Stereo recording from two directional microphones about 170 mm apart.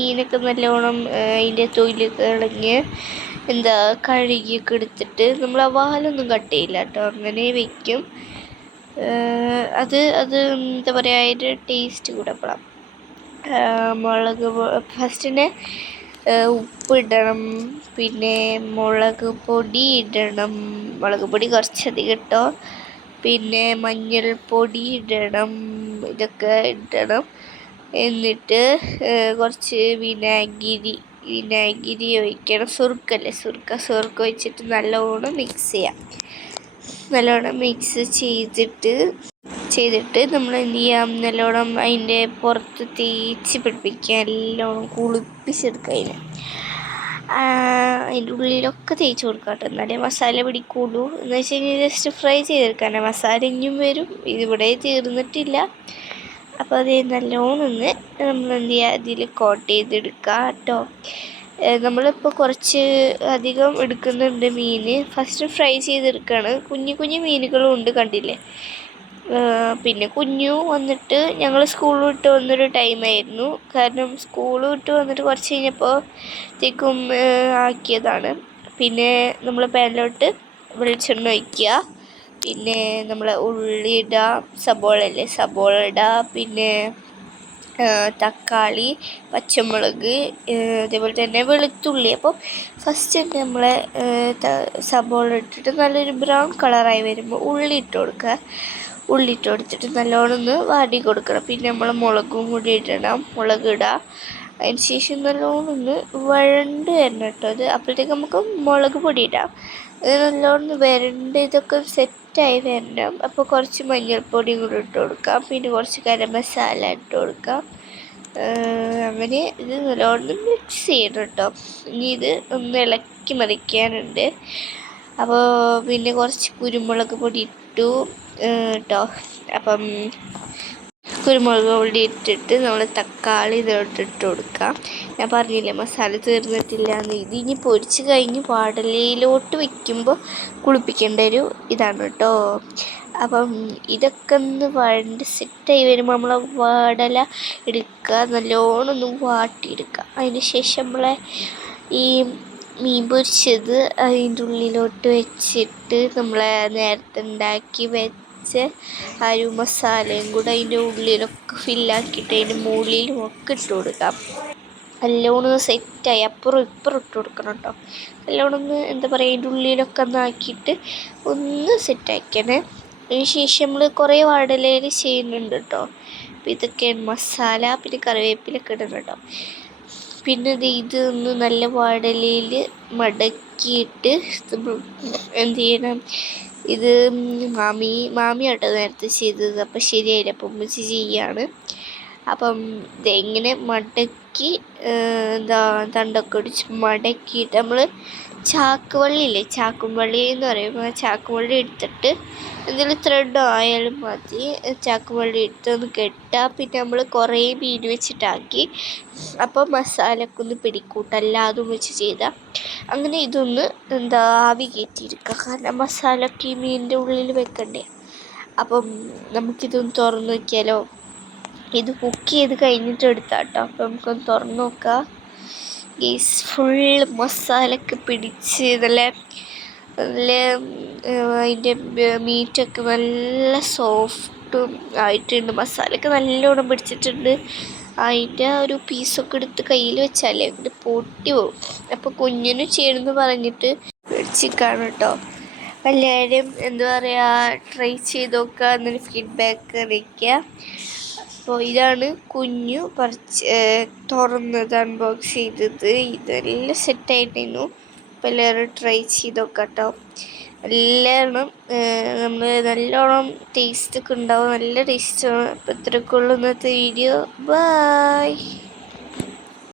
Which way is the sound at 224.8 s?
Centre (ahead or behind).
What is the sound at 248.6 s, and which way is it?
A woman's voice, 10° right (ahead or behind).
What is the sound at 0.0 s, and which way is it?
A woman's voice, 5° right (ahead or behind).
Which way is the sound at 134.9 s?
5° right (ahead or behind).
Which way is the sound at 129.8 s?
10° left (ahead or behind).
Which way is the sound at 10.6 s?
10° left (ahead or behind).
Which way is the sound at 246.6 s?
5° right (ahead or behind).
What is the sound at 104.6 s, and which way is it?
Speech, 15° right (ahead or behind).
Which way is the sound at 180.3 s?
5° right (ahead or behind).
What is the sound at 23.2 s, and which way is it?
Speech, 15° right (ahead or behind).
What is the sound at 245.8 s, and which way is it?
A woman's voice, 25° right (ahead or behind).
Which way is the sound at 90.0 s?
5° right (ahead or behind).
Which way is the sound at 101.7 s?
Centre (ahead or behind).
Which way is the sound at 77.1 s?
Centre (ahead or behind).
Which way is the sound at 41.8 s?
5° right (ahead or behind).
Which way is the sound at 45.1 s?
5° right (ahead or behind).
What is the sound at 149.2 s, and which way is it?
Speech, 10° right (ahead or behind).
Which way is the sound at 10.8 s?
5° right (ahead or behind).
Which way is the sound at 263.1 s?
5° right (ahead or behind).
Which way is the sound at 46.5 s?
5° right (ahead or behind).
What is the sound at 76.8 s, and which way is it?
Mantra, 10° left (ahead or behind).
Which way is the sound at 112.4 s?
15° right (ahead or behind).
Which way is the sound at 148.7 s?
5° left (ahead or behind).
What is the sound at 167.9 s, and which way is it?
A woman's voice, 5° right (ahead or behind).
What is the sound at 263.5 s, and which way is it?
A woman's voice, 20° right (ahead or behind).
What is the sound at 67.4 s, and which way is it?
A woman's voice, centre (ahead or behind).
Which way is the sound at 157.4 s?
10° right (ahead or behind).